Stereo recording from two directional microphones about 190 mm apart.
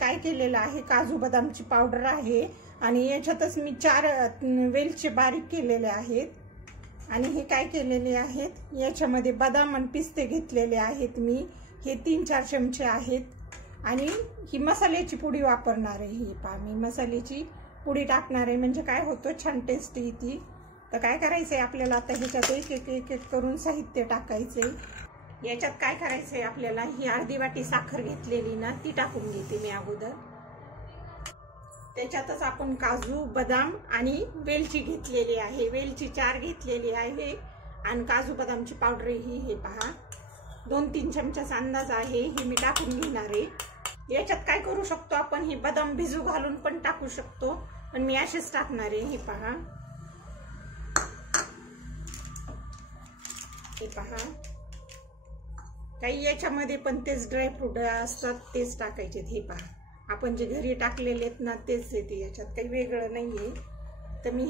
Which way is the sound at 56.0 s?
60° right (ahead or behind).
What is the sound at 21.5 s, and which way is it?
A woman's voice, 50° right (ahead or behind).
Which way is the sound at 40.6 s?
65° right (ahead or behind).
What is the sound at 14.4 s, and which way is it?
A woman's voice, 50° right (ahead or behind).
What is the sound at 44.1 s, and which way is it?
A woman's voice, 60° right (ahead or behind).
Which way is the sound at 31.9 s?
55° right (ahead or behind).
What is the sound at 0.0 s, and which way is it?
A woman's voice, 45° right (ahead or behind).